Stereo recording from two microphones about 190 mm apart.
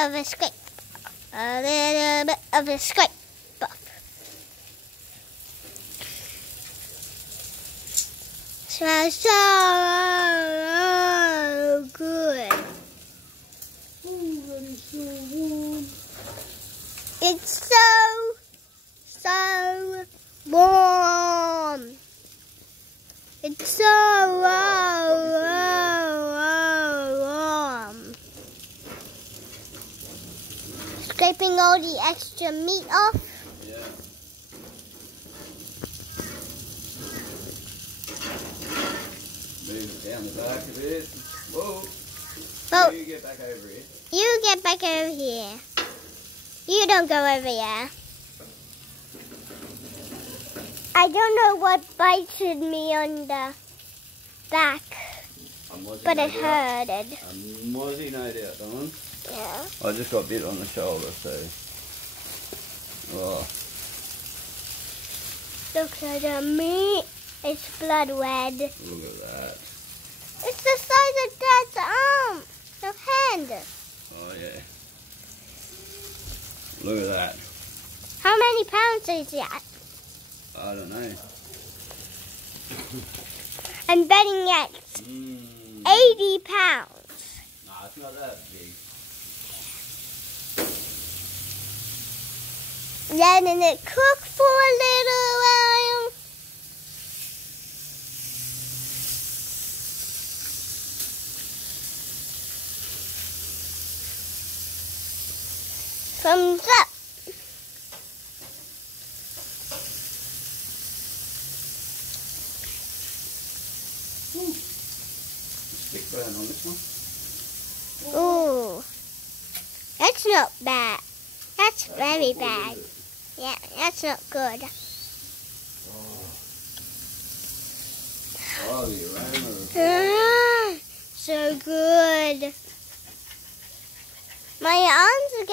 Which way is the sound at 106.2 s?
5° left (ahead or behind).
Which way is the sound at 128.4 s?
Centre (ahead or behind).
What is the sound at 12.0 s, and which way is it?
Speech, 10° right (ahead or behind).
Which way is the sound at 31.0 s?
20° right (ahead or behind).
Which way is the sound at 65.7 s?
5° left (ahead or behind).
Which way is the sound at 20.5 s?
5° left (ahead or behind).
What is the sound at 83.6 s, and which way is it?
Speech, 5° left (ahead or behind).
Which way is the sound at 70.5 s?
5° left (ahead or behind).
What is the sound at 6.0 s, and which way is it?
Sizzle, 5° right (ahead or behind).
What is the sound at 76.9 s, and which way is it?
Speech, 45° right (ahead or behind).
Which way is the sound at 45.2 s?
Centre (ahead or behind).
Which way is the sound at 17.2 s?
15° right (ahead or behind).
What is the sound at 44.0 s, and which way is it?
A child's voice, centre (ahead or behind).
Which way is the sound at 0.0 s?
5° left (ahead or behind).